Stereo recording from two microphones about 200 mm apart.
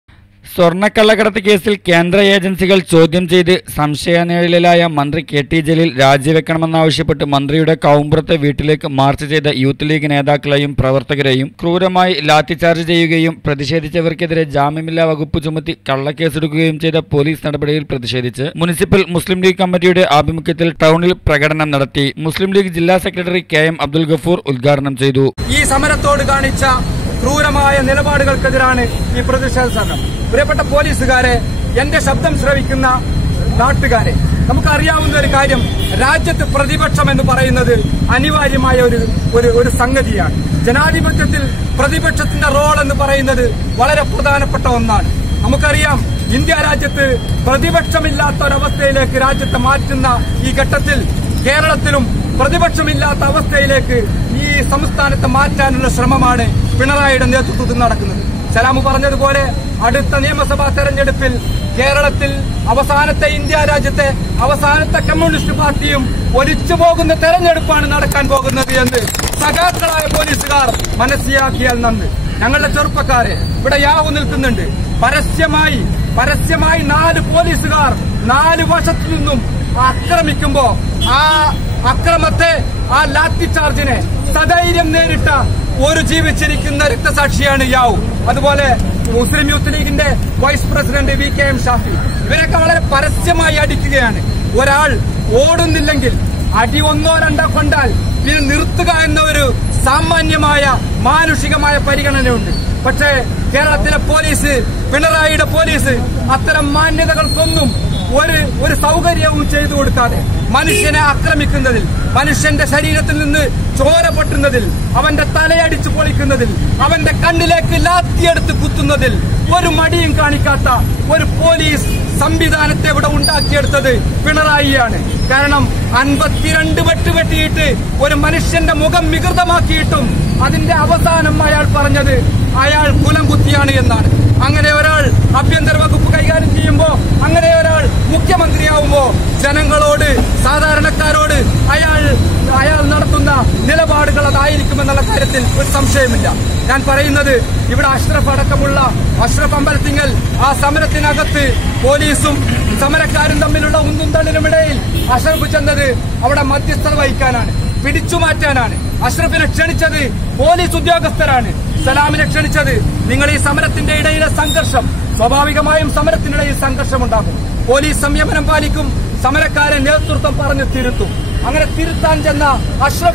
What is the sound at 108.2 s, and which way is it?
Speech, 10° right (ahead or behind).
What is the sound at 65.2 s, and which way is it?
A man's voice, 10° right (ahead or behind).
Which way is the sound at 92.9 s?
Centre (ahead or behind).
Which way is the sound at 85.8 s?
Centre (ahead or behind).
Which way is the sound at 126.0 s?
Centre (ahead or behind).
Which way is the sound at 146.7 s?
Centre (ahead or behind).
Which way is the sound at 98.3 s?
5° right (ahead or behind).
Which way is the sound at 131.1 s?
5° right (ahead or behind).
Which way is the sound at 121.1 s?
5° right (ahead or behind).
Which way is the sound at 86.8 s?
Centre (ahead or behind).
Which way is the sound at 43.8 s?
Centre (ahead or behind).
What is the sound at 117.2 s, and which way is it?
Speech, centre (ahead or behind).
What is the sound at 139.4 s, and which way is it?
Speech, centre (ahead or behind).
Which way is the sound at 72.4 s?
10° right (ahead or behind).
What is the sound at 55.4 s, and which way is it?
Speech, centre (ahead or behind).